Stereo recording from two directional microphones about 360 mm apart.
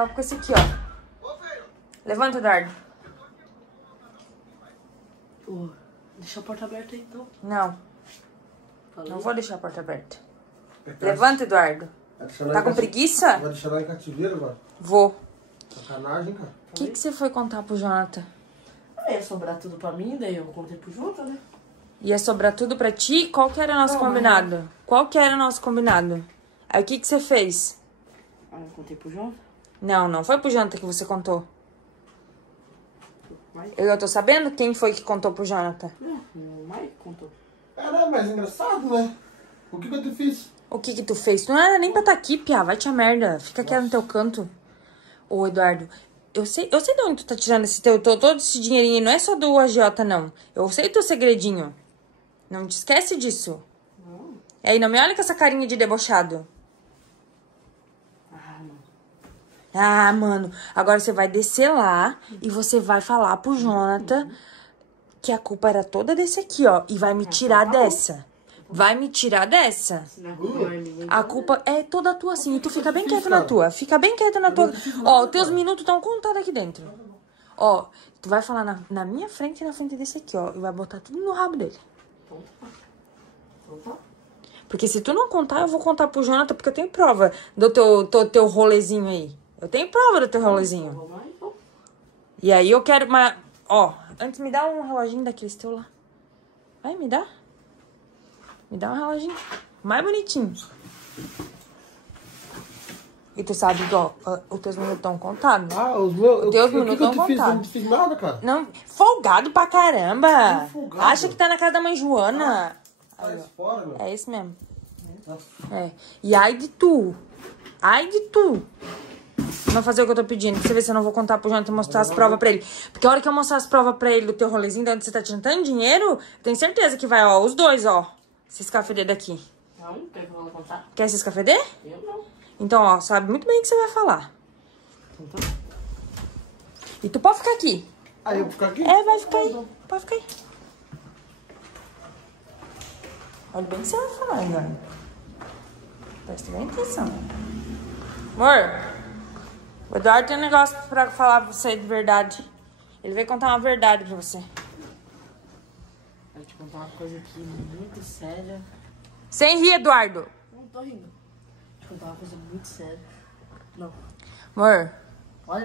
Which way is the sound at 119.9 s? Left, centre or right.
Centre.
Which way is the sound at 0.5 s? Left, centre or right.
Centre.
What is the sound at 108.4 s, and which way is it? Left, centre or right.
Speech, centre.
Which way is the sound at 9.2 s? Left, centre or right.
Centre.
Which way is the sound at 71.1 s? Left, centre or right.
Centre.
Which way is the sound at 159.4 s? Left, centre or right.
Centre.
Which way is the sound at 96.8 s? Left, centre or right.
Centre.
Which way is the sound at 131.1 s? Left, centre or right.
Centre.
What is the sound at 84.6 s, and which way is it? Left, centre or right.
A woman's voice, centre.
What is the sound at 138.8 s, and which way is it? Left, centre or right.
Speech, centre.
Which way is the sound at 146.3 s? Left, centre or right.
Centre.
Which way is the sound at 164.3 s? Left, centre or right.
Centre.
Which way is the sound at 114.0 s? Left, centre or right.
Centre.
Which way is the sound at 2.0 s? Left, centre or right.
Centre.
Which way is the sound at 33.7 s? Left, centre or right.
Centre.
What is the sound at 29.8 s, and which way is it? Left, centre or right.
Speech, centre.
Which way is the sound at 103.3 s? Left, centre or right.
Centre.